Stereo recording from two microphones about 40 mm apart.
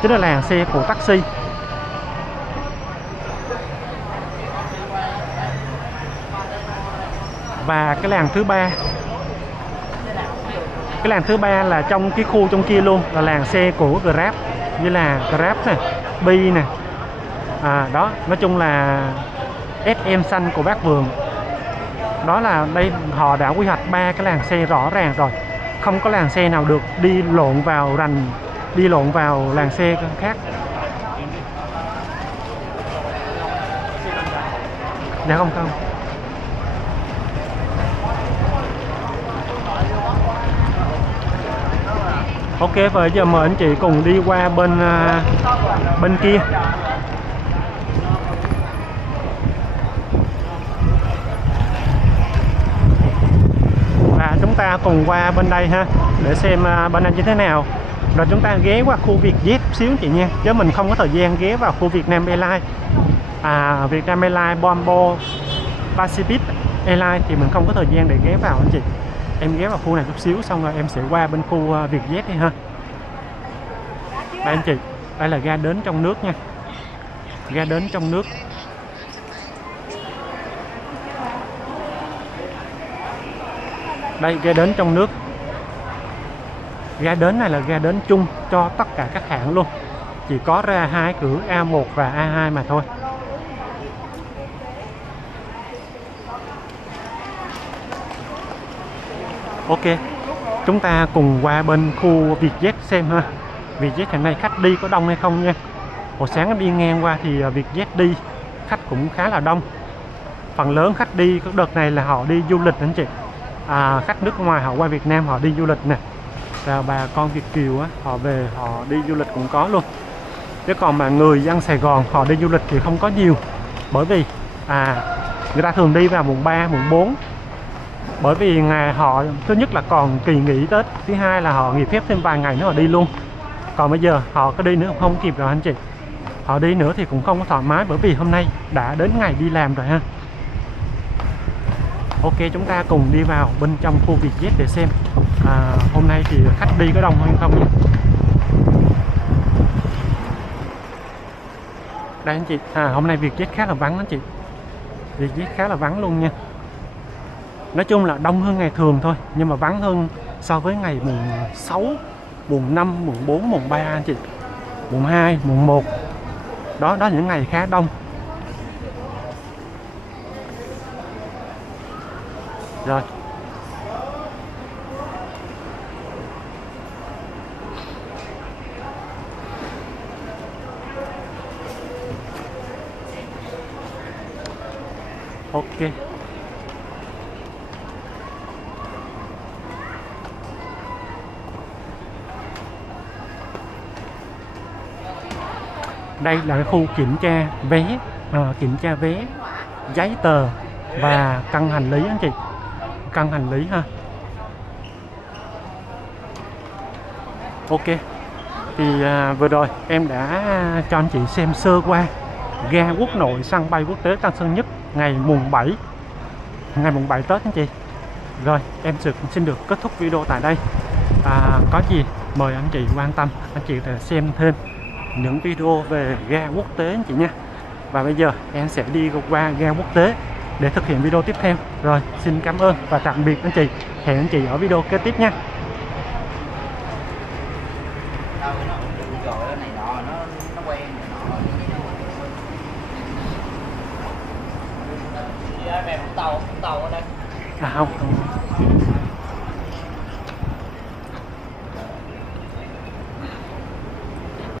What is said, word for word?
Chính là làng xe của taxi. Và cái làng thứ ba, cái làng thứ ba là trong cái khu trong kia luôn, là làng xe của Grab, như là Grab nè, Bi nè, à, đó, nói chung là ép em xanh của Bát Vượng. Đó là đây họ đã quy hoạch ba cái làng xe rõ ràng rồi, không có làng xe nào được đi lộn vào rành, đi lộn vào làng xe khác. Dạ không không. Ok, và giờ mời anh chị cùng đi qua bên uh, bên kia. Và chúng ta cùng qua bên đây ha, để xem uh, bên đây như thế nào. Rồi chúng ta ghé qua khu Vietjet xíu chị nha, chứ mình không có thời gian ghé vào khu Vietnam Airlines. À, Vietnam Airlines, Bombo, Pacific Airlines thì mình không có thời gian để ghé vào anh chị. Em ghé vào khu này chút xíu, xong rồi em sẽ qua bên khu uh, Vietjet đi ha. Đây anh chị, đây là ga đến trong nước nha, ga đến trong nước. Đây, ga đến trong nước. Ga đến này là ga đến chung cho tất cả các hãng luôn, chỉ có ra hai cửa A một và A hai mà thôi. Ok, chúng ta cùng qua bên khu Vietjet xem ha. Vietjet hiện nay khách đi có đông hay không nha. Hồi sáng đi ngang qua thì Vietjet đi khách cũng khá là đông. Phần lớn khách đi cái đợt này là họ đi du lịch anh chị. À, khách nước ngoài họ qua Việt Nam họ đi du lịch nè. Và bà con Việt kiều á, họ về họ đi du lịch cũng có luôn. Chứ còn mà người dân Sài Gòn họ đi du lịch thì không có nhiều. Bởi vì à người ta thường đi vào mùng ba, mùng bốn. Bởi vì ngày họ thứ nhất là còn kỳ nghỉ Tết, thứ hai là họ nghỉ phép thêm vài ngày nữa họ đi luôn. Còn bây giờ họ có đi nữa không kịp rồi anh chị. Họ đi nữa thì cũng không có thoải mái, bởi vì hôm nay đã đến ngày đi làm rồi ha. Ok, chúng ta cùng đi vào bên trong khu Vietjet để xem à, hôm nay thì khách đi có đông hay không nha. Đây anh chị, à, hôm nay Vietjet khá là vắng anh chị. Vietjet khá là vắng luôn nha. Nói chung là đông hơn ngày thường thôi, nhưng mà vắng hơn so với ngày mùng sáu, mùng năm, mùng bốn, mùng ba anh chị. Mùng hai, mùng một. Đó, đó những ngày khá đông. Rồi. Ok. Đây là cái khu kiểm tra vé, à, kiểm tra vé, giấy tờ và cân hành lý anh chị. Cân hành lý ha. Ok. Thì à, vừa rồi em đã cho anh chị xem sơ qua ga quốc nội sân bay quốc tế Tân Sơn Nhất ngày mùng bảy, ngày mùng bảy Tết anh chị. Rồi em xin được kết thúc video tại đây. À, có gì mời anh chị quan tâm, anh chị để xem thêm những video về ga quốc tế anh chị nha. Và bây giờ em sẽ đi qua ga quốc tế để thực hiện video tiếp theo. Rồi, xin cảm ơn và tạm biệt anh chị. Hẹn anh chị ở video kế tiếp nha. À không, không.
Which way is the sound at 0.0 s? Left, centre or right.
Centre.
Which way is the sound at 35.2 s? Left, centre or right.
Centre.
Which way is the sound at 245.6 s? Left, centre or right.
Centre.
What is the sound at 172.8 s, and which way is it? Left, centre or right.
Speech, centre.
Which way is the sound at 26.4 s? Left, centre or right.
Centre.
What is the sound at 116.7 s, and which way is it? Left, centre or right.
Speech, centre.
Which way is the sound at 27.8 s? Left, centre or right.
Centre.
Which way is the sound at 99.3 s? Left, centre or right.
Centre.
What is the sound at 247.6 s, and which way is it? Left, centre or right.
A man's voice, centre.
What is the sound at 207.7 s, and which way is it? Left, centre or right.
A man's voice, centre.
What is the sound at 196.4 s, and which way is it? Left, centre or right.
A man's voice, centre.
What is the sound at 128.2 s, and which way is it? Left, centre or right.
Speech, centre.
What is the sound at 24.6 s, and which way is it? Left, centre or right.
Speech, left.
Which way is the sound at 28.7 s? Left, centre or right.
Centre.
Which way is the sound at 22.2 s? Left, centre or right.
Centre.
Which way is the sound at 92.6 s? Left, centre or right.
Centre.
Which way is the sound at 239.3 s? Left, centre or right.
Right.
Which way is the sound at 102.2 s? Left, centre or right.
Centre.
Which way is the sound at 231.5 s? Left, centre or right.
Centre.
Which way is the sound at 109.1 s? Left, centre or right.
Centre.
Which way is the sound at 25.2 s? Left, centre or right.
Centre.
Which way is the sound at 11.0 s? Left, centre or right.
Centre.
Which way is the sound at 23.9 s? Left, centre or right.
Centre.